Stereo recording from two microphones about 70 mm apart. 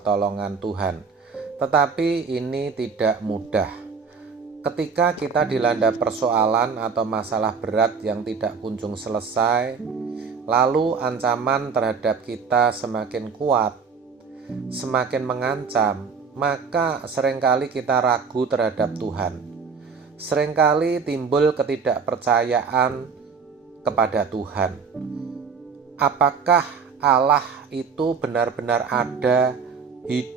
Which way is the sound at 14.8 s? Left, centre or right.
Centre.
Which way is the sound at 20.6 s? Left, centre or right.
Right.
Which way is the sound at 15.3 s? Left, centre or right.
Centre.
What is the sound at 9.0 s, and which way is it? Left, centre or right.
Speech, right.